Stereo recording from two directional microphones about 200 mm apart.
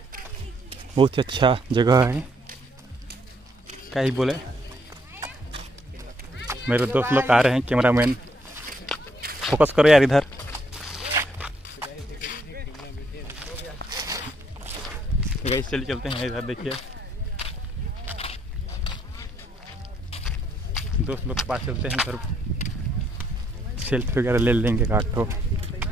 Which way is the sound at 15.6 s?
5° left (ahead or behind).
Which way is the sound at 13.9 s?
20° right (ahead or behind).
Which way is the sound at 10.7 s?
5° right (ahead or behind).